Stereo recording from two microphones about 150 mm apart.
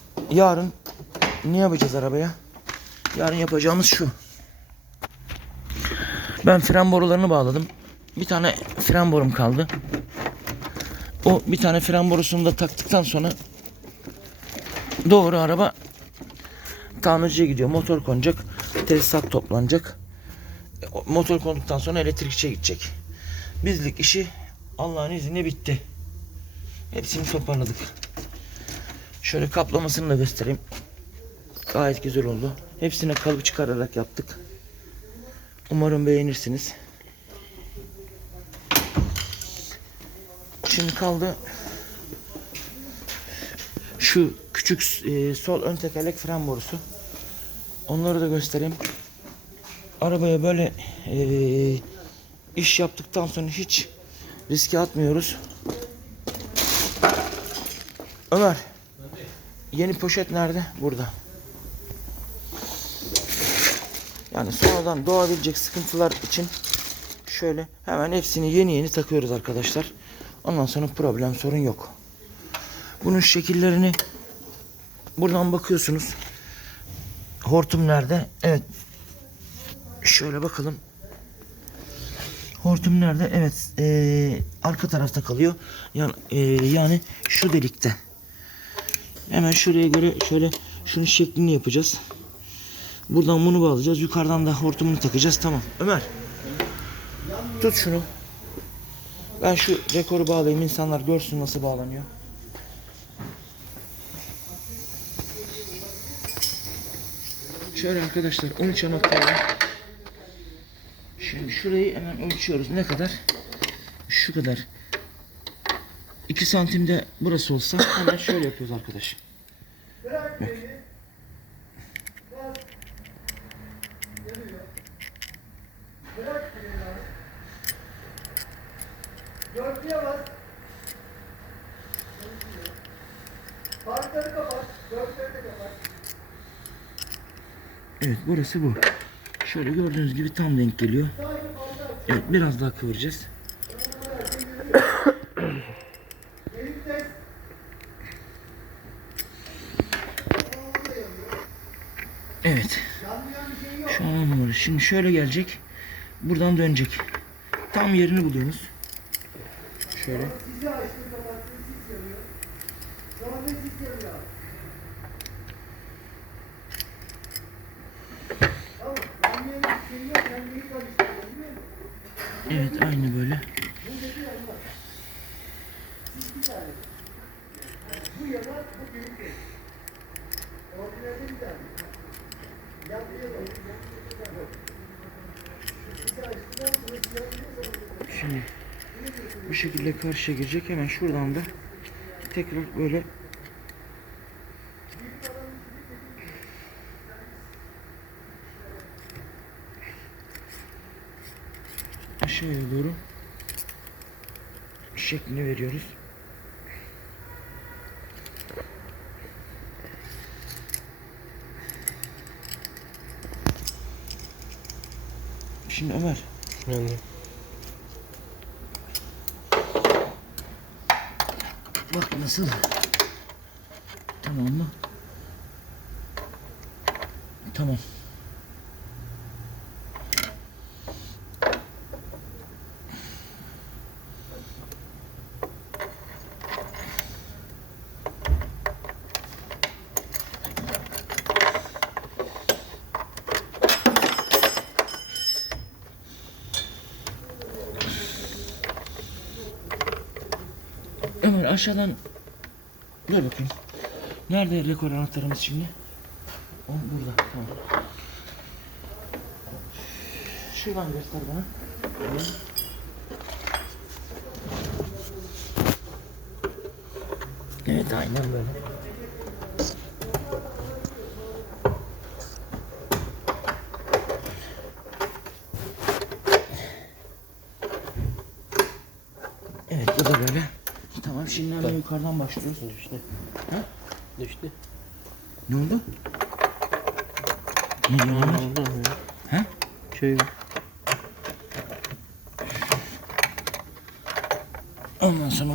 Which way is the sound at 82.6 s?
15° left (ahead or behind).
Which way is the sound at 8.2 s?
35° right (ahead or behind).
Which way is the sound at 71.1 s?
15° left (ahead or behind).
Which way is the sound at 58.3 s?
35° left (ahead or behind).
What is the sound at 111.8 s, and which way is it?
A man's voice, 50° left (ahead or behind).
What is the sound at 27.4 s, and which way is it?
Speech, 60° left (ahead or behind).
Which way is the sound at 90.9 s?
45° left (ahead or behind).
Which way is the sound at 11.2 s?
35° right (ahead or behind).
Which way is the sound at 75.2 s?
10° left (ahead or behind).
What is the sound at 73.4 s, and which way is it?
Speech, 30° left (ahead or behind).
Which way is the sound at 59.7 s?
20° left (ahead or behind).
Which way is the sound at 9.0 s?
15° right (ahead or behind).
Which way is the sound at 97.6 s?
25° left (ahead or behind).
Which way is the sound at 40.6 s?
20° left (ahead or behind).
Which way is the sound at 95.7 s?
30° left (ahead or behind).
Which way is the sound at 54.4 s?
25° left (ahead or behind).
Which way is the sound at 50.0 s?
55° left (ahead or behind).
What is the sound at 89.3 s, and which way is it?
Speech, 55° left (ahead or behind).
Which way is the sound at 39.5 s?
35° left (ahead or behind).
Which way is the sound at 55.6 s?
15° left (ahead or behind).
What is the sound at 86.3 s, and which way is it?
Speech, 55° left (ahead or behind).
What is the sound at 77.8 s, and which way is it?
Speech, 10° left (ahead or behind).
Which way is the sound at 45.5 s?
20° left (ahead or behind).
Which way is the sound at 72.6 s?
20° left (ahead or behind).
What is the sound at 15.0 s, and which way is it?
Speech, centre (ahead or behind).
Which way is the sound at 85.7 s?
40° left (ahead or behind).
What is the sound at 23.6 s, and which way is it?
Speech, 15° left (ahead or behind).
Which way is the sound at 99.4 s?
45° left (ahead or behind).